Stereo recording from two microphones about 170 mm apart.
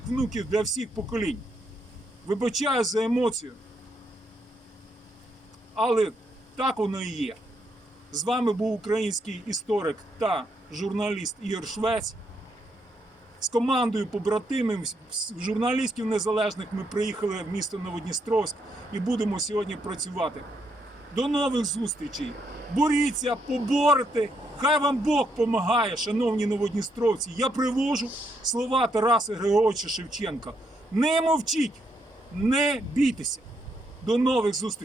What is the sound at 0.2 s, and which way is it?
Speech, centre (ahead or behind).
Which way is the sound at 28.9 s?
25° right (ahead or behind).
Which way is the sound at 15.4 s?
5° right (ahead or behind).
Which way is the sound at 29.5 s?
Centre (ahead or behind).